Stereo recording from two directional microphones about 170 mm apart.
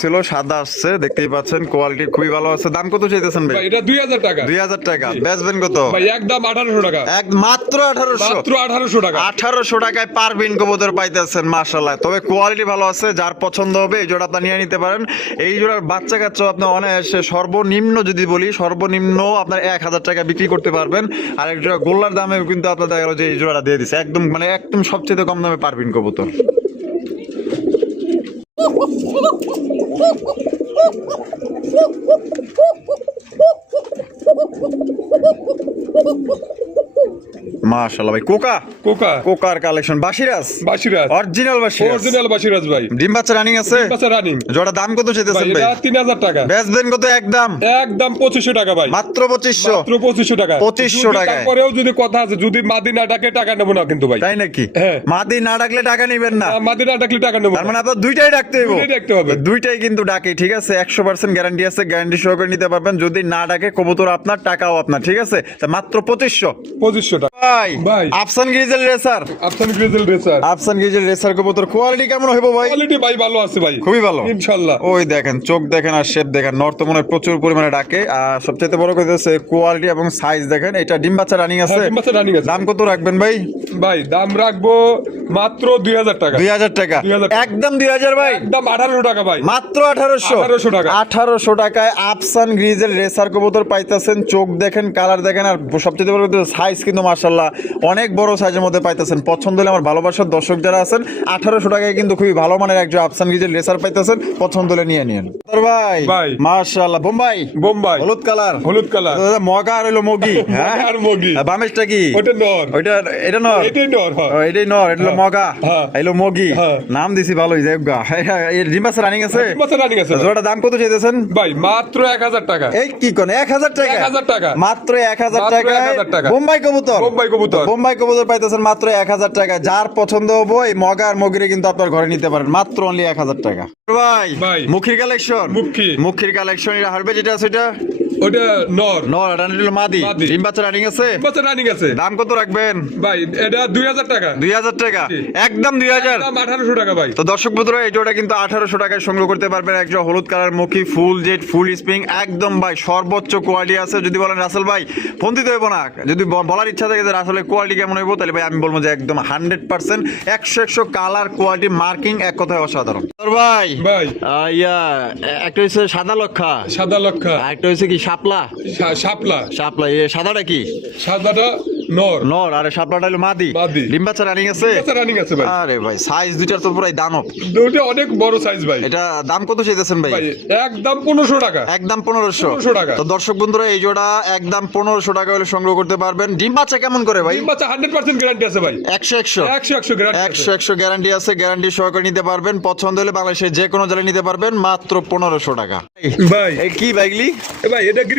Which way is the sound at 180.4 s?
55° right (ahead or behind).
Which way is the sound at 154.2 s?
15° left (ahead or behind).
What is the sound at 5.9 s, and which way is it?
A man's voice, 60° right (ahead or behind).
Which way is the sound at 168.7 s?
90° right.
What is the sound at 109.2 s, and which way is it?
Speech, 20° left (ahead or behind).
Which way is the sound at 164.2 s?
50° left (ahead or behind).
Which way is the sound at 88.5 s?
50° right (ahead or behind).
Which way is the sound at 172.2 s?
45° left (ahead or behind).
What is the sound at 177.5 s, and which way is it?
Speech, 60° right (ahead or behind).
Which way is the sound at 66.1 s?
10° left (ahead or behind).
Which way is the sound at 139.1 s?
35° left (ahead or behind).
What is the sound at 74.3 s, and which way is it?
Speech, 65° right (ahead or behind).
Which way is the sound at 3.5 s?
65° right (ahead or behind).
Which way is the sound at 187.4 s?
55° right (ahead or behind).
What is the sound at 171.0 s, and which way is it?
Speech, 70° right (ahead or behind).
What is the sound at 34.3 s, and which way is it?
Bird, centre (ahead or behind).